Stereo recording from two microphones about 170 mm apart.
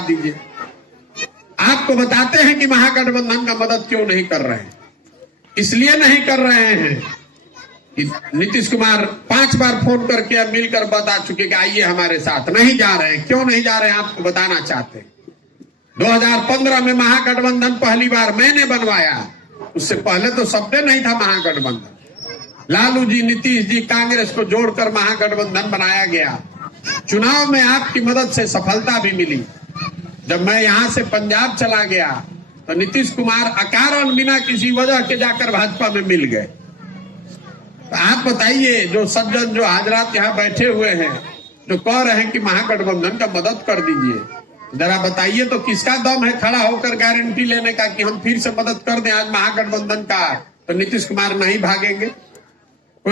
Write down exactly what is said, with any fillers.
दीजिए। आपको बताते हैं कि महागठबंधन का मदद क्यों नहीं कर रहे हैं। इसलिए नहीं कर रहे हैं कि नीतीश कुमार पांच बार फोन करके मिलकर बता चुके कि आइए हमारे साथ, नहीं जा रहे हैं। क्यों नहीं जा रहे हैं आपको बताना चाहते हैं। दो हज़ार पंद्रह में महागठबंधन पहली बार मैंने बनवाया, उससे पहले तो शब्द नहीं था महागठबंधन। लालू जी, नीतीश जी, कांग्रेस को जोड़कर महागठबंधन बनाया गया। चुनाव में आपकी मदद से सफलता भी मिली। जब मैं यहां से पंजाब चला गया तो नीतीश कुमार अकारण बिना किसी वजह के जाकर भाजपा में मिल गए। तो आप बताइए, जो सज्जन जो हाजरात यहाँ बैठे हुए हैं, जो कह रहे हैं कि महागठबंधन का मदद कर दीजिए, जरा बताइए तो किसका दम है खड़ा होकर गारंटी लेने का कि हम फिर से मदद कर दें आज महागठबंधन का, तो नीतीश कुमार नहीं भागेंगे।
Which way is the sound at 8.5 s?
15° left (ahead or behind).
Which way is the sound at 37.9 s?
15° left (ahead or behind).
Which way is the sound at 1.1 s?
10° left (ahead or behind).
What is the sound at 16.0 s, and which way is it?
A man's voice, 15° left (ahead or behind).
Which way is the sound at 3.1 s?
15° left (ahead or behind).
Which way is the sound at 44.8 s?
15° left (ahead or behind).